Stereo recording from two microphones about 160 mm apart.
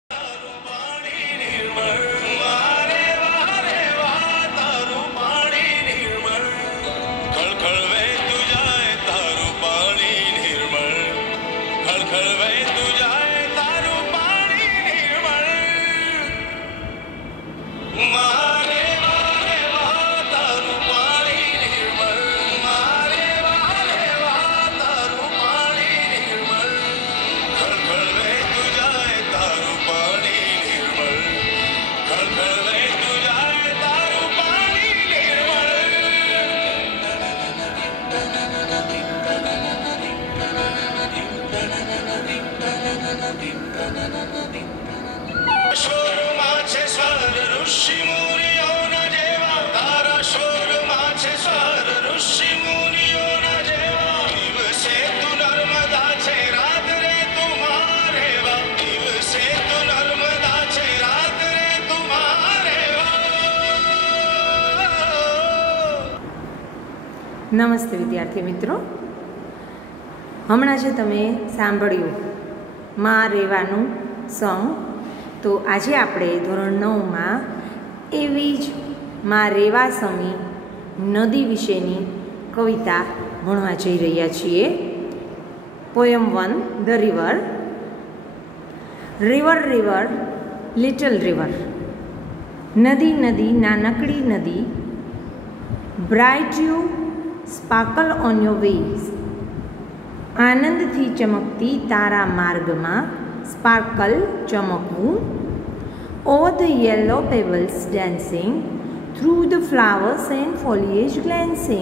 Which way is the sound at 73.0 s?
10° left (ahead or behind).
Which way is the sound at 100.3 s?
Centre (ahead or behind).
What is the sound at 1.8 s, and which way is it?
Music, 45° left (ahead or behind).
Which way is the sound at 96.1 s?
10° left (ahead or behind).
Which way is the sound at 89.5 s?
10° left (ahead or behind).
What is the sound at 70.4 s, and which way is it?
A woman's voice, 10° left (ahead or behind).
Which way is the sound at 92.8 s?
Centre (ahead or behind).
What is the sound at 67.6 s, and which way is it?
A woman's voice, 10° left (ahead or behind).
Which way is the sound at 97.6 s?
10° left (ahead or behind).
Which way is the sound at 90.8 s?
10° left (ahead or behind).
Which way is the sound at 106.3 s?
10° left (ahead or behind).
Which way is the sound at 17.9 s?
50° left (ahead or behind).